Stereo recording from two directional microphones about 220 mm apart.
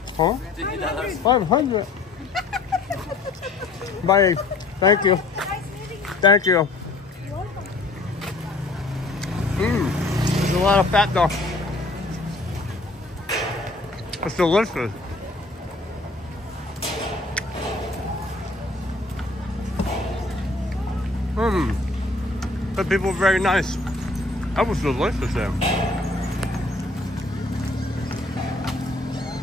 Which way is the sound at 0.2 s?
20° left (ahead or behind).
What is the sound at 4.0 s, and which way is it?
Speech, 15° left (ahead or behind).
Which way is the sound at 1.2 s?
20° left (ahead or behind).